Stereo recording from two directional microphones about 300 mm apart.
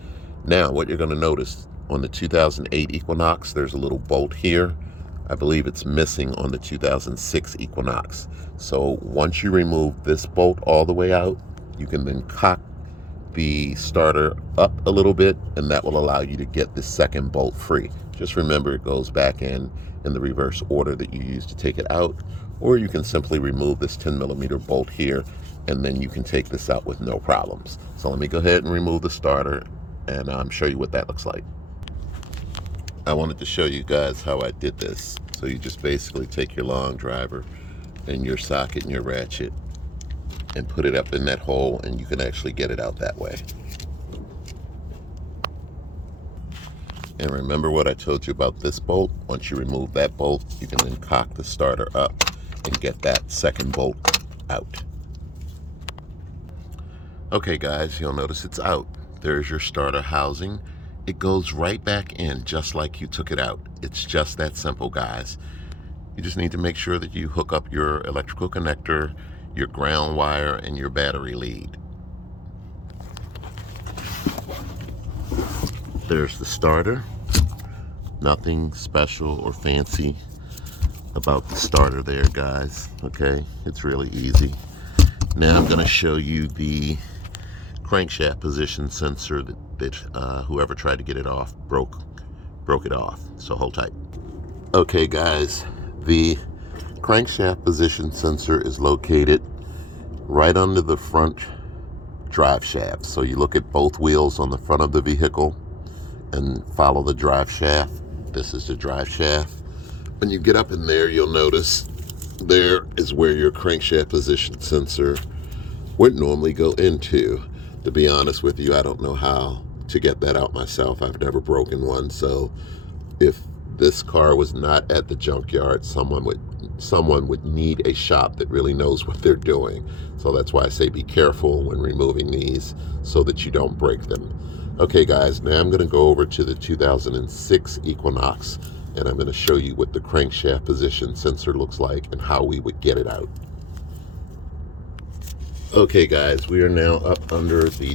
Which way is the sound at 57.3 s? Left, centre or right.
Centre.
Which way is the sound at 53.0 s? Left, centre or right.
Right.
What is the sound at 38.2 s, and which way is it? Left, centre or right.
Speech, centre.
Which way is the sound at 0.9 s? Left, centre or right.
Centre.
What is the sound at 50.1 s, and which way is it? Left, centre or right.
Speech, right.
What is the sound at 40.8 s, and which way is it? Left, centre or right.
Speech, centre.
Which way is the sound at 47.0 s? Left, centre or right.
Right.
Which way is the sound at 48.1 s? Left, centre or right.
Right.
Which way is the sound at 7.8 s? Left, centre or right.
Centre.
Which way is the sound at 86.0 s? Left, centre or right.
Right.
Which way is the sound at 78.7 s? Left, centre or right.
Centre.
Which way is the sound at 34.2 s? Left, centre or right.
Centre.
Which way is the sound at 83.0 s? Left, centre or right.
Right.